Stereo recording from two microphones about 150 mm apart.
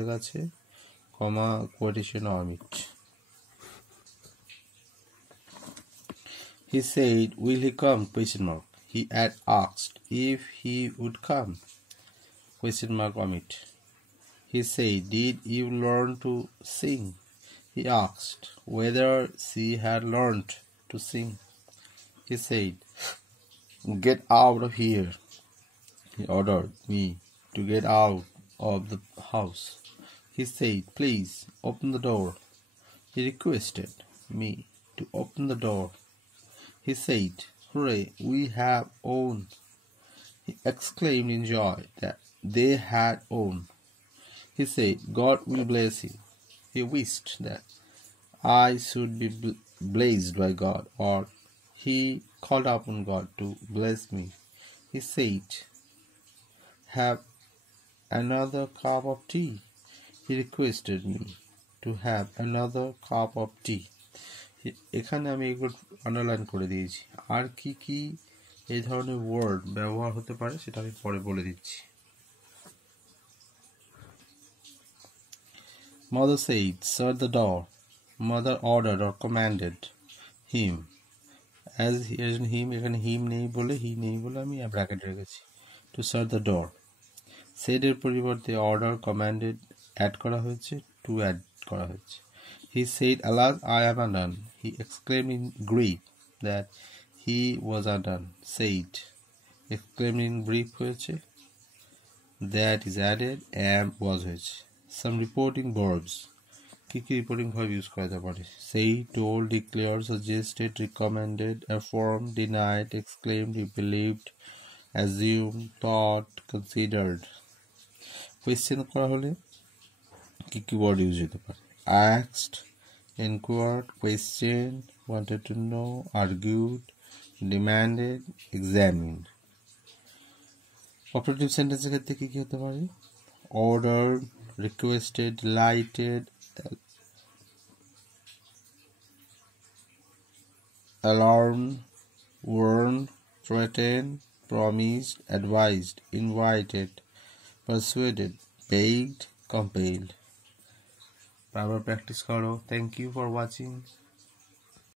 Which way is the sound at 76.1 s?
45° right (ahead or behind).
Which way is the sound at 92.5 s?
40° right (ahead or behind).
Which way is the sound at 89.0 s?
35° right (ahead or behind).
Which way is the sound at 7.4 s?
35° right (ahead or behind).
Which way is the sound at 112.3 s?
40° right (ahead or behind).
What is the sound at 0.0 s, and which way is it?
Speech, 35° right (ahead or behind).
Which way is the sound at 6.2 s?
30° right (ahead or behind).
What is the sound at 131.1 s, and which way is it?
Speech, 35° right (ahead or behind).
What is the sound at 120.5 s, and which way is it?
Speech, 45° right (ahead or behind).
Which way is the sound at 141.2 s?
35° right (ahead or behind).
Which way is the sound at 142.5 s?
40° right (ahead or behind).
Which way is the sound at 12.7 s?
40° right (ahead or behind).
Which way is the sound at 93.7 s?
35° right (ahead or behind).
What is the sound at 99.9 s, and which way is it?
Speech, 35° right (ahead or behind).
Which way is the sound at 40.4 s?
35° right (ahead or behind).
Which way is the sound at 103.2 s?
25° right (ahead or behind).